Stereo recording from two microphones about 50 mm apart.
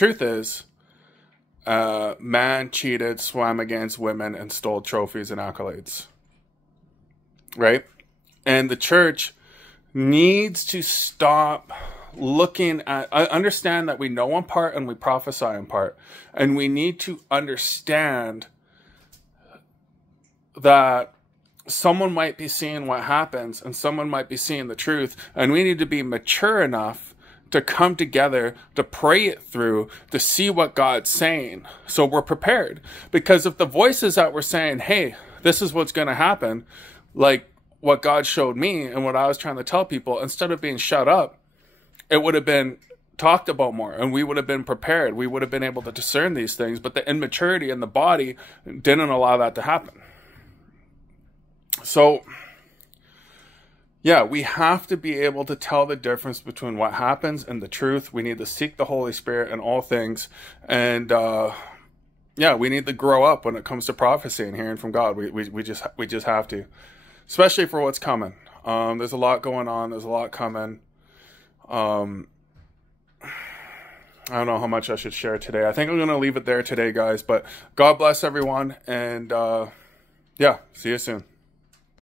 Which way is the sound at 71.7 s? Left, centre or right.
Right.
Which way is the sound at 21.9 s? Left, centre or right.
Right.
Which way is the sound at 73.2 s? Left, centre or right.
Right.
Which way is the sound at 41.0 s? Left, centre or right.
Right.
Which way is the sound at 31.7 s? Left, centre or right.
Right.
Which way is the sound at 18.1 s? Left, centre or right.
Centre.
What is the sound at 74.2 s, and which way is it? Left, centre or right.
Speech, right.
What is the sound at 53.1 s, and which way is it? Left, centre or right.
Gasp, right.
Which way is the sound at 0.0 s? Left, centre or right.
Right.